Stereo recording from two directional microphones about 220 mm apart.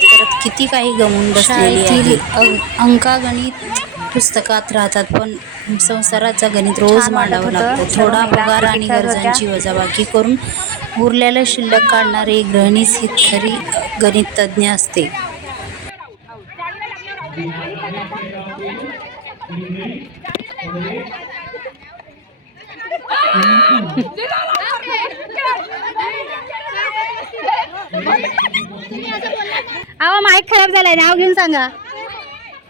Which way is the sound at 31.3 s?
15° right (ahead or behind).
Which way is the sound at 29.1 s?
45° left (ahead or behind).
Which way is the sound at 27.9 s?
40° left (ahead or behind).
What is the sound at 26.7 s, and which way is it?
Chatter, 45° left (ahead or behind).